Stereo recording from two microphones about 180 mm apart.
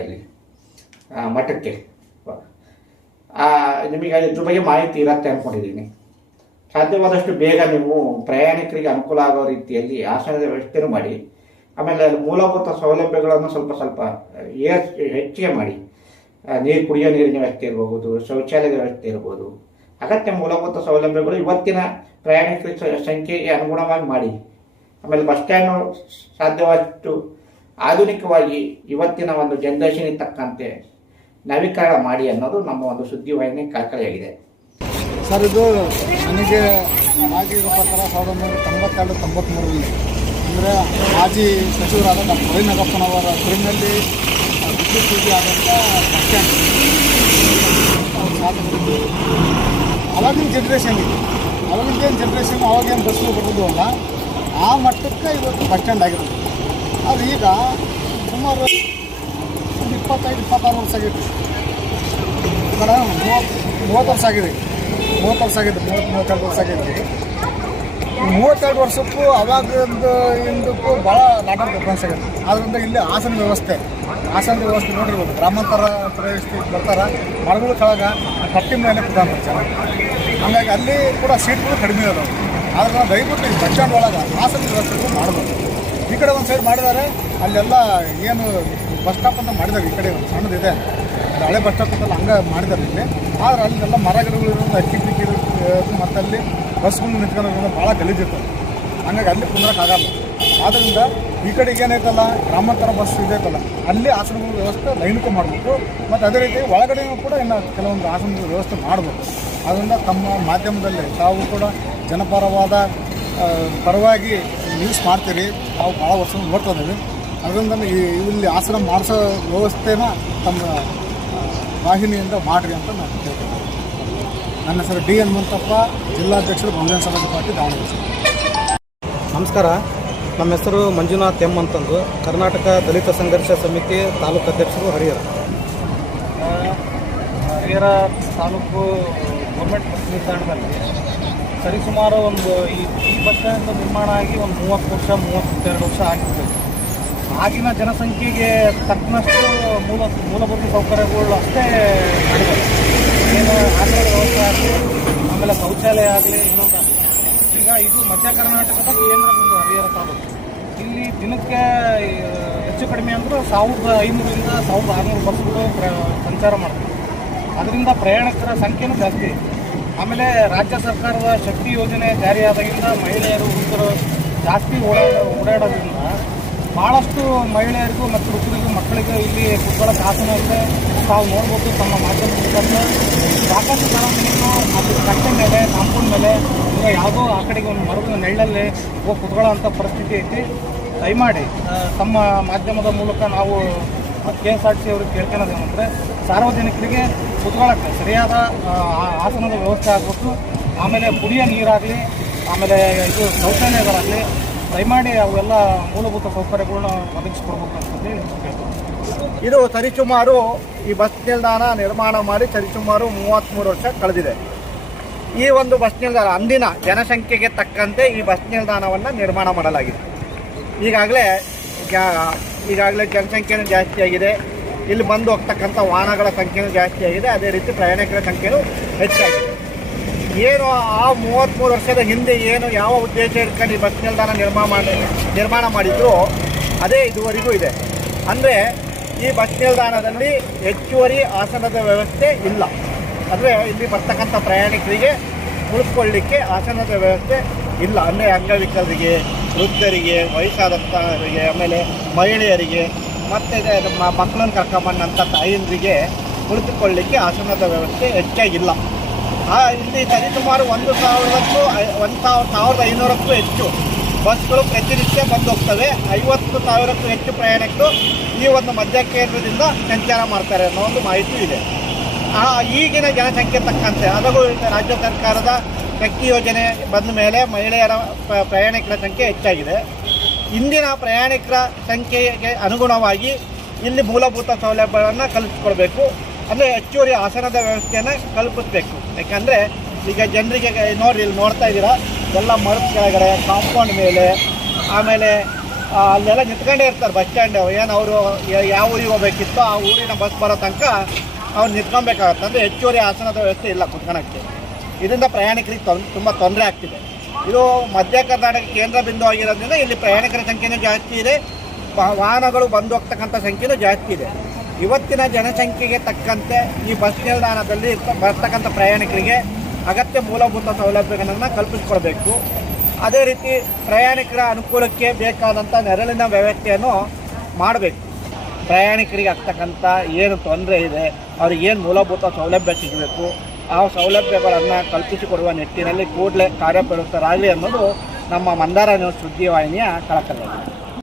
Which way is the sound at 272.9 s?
15° left (ahead or behind).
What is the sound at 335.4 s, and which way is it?
Speech, centre (ahead or behind).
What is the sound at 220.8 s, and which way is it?
Speech, 10° left (ahead or behind).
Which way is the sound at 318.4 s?
10° left (ahead or behind).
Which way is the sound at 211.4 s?
25° left (ahead or behind).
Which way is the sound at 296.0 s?
10° right (ahead or behind).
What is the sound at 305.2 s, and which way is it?
Speech, 25° left (ahead or behind).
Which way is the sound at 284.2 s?
5° right (ahead or behind).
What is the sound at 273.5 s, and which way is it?
Speech, centre (ahead or behind).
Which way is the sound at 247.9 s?
10° left (ahead or behind).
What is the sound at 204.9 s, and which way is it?
Speech, 5° right (ahead or behind).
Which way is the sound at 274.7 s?
20° left (ahead or behind).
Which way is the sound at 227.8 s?
5° left (ahead or behind).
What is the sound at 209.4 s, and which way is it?
Speech, 20° left (ahead or behind).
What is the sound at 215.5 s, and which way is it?
Speech, centre (ahead or behind).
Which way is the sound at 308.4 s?
15° left (ahead or behind).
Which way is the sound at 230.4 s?
10° left (ahead or behind).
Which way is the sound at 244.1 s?
5° left (ahead or behind).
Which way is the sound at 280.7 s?
25° left (ahead or behind).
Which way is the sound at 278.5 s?
15° left (ahead or behind).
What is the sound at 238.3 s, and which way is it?
Speech, 10° left (ahead or behind).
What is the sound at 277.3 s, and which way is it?
Speech, centre (ahead or behind).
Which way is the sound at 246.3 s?
10° left (ahead or behind).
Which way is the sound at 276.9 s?
20° left (ahead or behind).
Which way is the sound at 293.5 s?
5° right (ahead or behind).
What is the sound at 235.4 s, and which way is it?
Speech, 5° left (ahead or behind).